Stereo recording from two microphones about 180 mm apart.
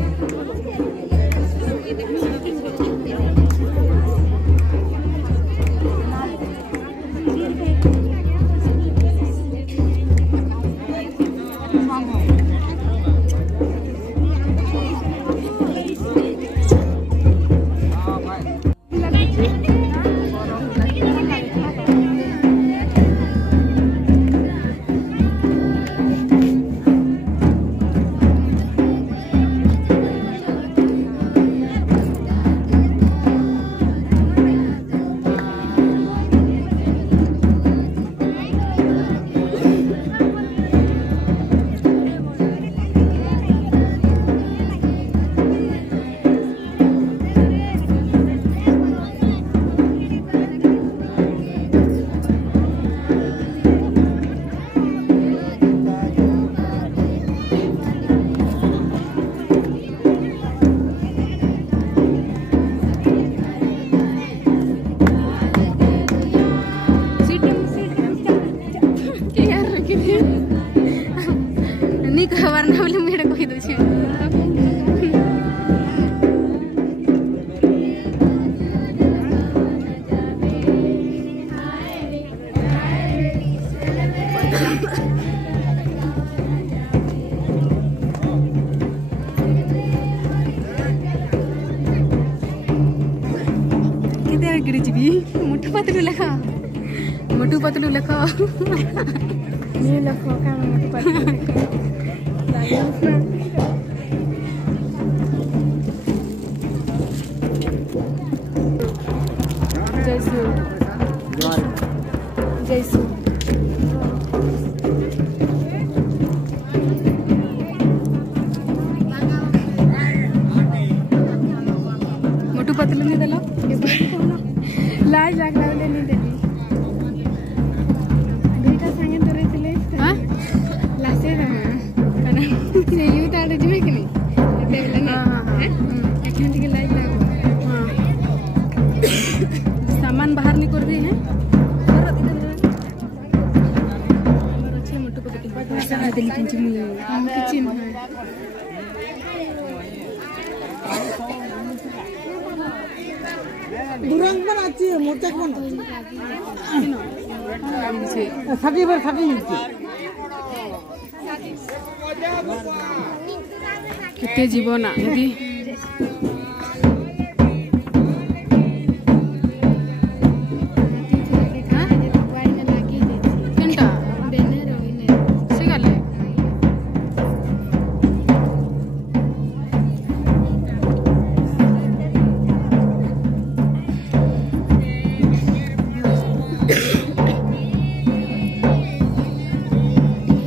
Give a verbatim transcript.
warna belum ada kok itu sih. Kita lagi di sini, mutu patulu lekha, mutu patulu lekha. Ini lekha kan mutu patulu. Jaisu, Jaisu. Motu Patlu नहीं दला, लाज लाग रहा है नहीं दली। बेटा सांगे तो रहते ले, हाँ? लासे रहा, करना। से यू तारे जुमे के नहीं, इतने लगे, हैं? एक घंटे के लाज लाग रहा है। हाँ। सामान बाहर निकल रही है। और अच्छे मोटू पतलू। सारा दिन किंची मुझे, हम किंची में। durang mana aja, mocak mana? Sadi ber sadi itu. Kita jibona, jadi.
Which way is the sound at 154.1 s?
55° right (ahead or behind).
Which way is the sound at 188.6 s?
25° right (ahead or behind).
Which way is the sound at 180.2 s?
30° right (ahead or behind).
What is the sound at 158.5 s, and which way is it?
Speech, 15° right (ahead or behind).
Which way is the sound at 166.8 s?
30° right (ahead or behind).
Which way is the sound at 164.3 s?
25° left (ahead or behind).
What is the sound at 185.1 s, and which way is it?
Music, 30° right (ahead or behind).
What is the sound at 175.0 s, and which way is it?
Music, 30° right (ahead or behind).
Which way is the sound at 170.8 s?
30° right (ahead or behind).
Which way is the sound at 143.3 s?
20° right (ahead or behind).